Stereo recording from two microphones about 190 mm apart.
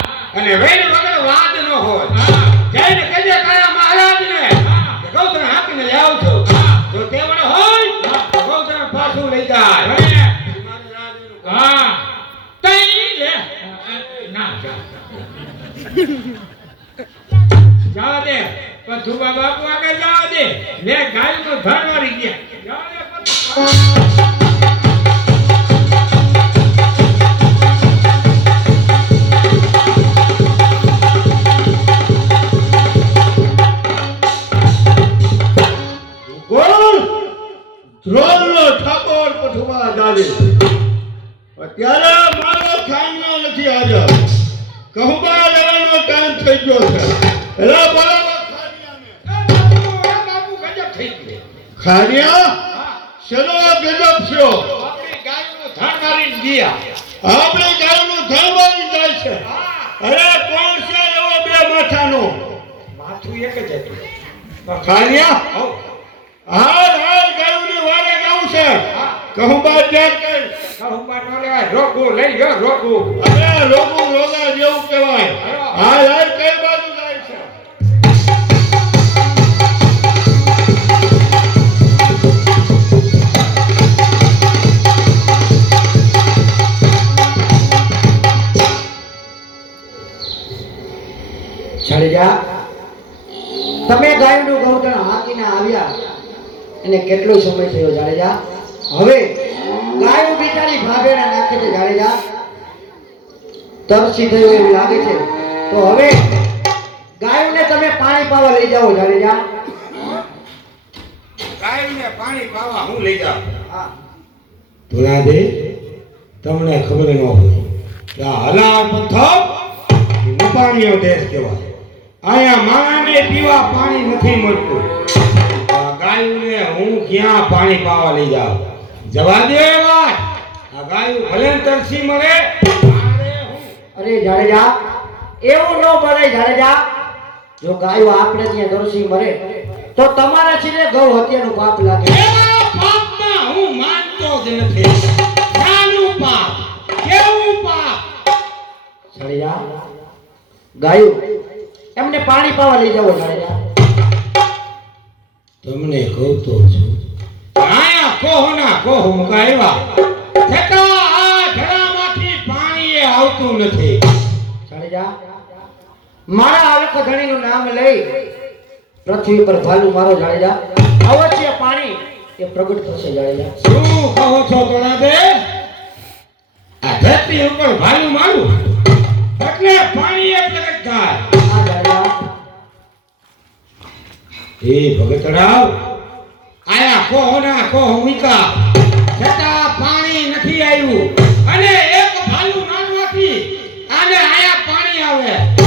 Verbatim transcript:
અને વેણ વગર વાદ ન હોય. જઈને કહેજે તારા મહારાજને કે ગૌતમ હાકીને લઈ આવજો. જો તેવડે હોય તો ગૌતમ પાછું લઈ જાય. હા તઈ લે ના જા દે પથુ બાપુ આગળ જાવ દે લે ગાય તો ધર મારી ગયા જાવ દે ધ્રોણનો ઠાકોર પથુમાં જાવે અત્યારે મારો ખાઈનો નથી હાજર કહુબા લેવાનો ટાઈમ થઈ ગયો છે. એલા બોલાવો ખારિયાને. બાપુ ગજબ થઈ ગયો. ખારિયા શેનો ગજબ થયો? આપણી ગાયનું ધણ મારીને ગયા. આપણી ગાયનું ધણ મારી જાય છે. અરે કોણ છે એવો બે માથાનો? માથું એક જ હતું. ખારિયા હાલ હાલ ગાયની વારે ગાઉં છે. કહુબા ત્યાર કર. કહુબા નો લેવાય રોગું લઈ ગયો રોગું. અરે રોગું રોગા જેવું કહેવાય. હાલ હાલ કઈ બાજુ જાય છે? છળિયા તમે ગાયનું ગૌતણ હાકીને આવ્યા અને કેટલો સમય થયો જાડેજા? હવે ગાયો બિચારી ભાભેડા નાખે છે જાડેજા. તરસી થયું એવું લાગે છે તો હવે ગાયોને તમે પાણી પાવા લઈ જાઓ જાડેજા. ગાયોને પાણી પાવા હું લઈ જાઉં? હા ભુરાદે તમને ખબર ન હોય કે હલાર પથ્થર નપાણીઓ દેશ કહેવાય. આયા માણાને પીવા પાણી નથી મળતું. ગાયોને હું ક્યાં પાણી પાવા લઈ જાઉં? જવા દે વાત. આ ગાયો ભલે તરસી મળે. અરે જાડેજા એવું ન બોલે જાડેજા. જો ગાયો આપણે ત્યાં તરસી મળે તો તમારા છે ને ગૌ હત્યાનું પાપ લાગે. એવા પાપમાં હું માનતો જ નથી. નાનું પાપ કેવું પાપ? જાડેજા ગાયો એમને પાણી પાવા લઈ જાઓ જાડેજા. તમને કહું તો છું આયા કોહના કોહ મુકાયવા છતાં આ ધરામાંથી પાણી એ આવતું નથી. જાડેજા મારા અલખ ધણીનું નામ લઈ પૃથ્વી પર ભાલું મારો જાડેજા અવશ્ય પાણી એ પ્રગટ થશે જાડેજા. શું કહો છો તોડાદે? આ ધરતી ઉપર ભાલું મારું એટલે પાણી એ પ્રગટ થાય. આ જાડેજા એ ભગતરાવ આયા કોહના કોહ મુકા છતાં પાણી નથી આવ્યું અને એક ભાલું મારવાથી આને આયા પાણી આવે.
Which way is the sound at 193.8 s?
60° left (ahead or behind).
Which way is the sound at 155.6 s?
60° left (ahead or behind).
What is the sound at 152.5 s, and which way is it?
Speech, 60° left (ahead or behind).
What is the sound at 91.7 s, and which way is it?
Speech, 60° left (ahead or behind).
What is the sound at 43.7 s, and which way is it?
A man's voice, 65° left (ahead or behind).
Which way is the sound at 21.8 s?
70° left (ahead or behind).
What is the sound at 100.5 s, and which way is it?
A woman's voice, 55° left (ahead or behind).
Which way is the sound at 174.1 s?
60° left (ahead or behind).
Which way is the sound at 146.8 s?
60° left (ahead or behind).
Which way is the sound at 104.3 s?
55° left (ahead or behind).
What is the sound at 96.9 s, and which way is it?
A woman's voice, 55° left (ahead or behind).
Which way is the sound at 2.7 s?
70° left (ahead or behind).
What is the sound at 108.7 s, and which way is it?
Music, 60° left (ahead or behind).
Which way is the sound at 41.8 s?
70° left (ahead or behind).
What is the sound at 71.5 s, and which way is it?
A man's voice, 65° left (ahead or behind).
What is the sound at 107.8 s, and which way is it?
A man's voice, 60° left (ahead or behind).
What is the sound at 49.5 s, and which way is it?
Music, 65° left (ahead or behind).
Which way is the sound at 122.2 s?
60° left (ahead or behind).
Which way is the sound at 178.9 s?
60° left (ahead or behind).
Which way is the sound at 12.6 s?
65° left (ahead or behind).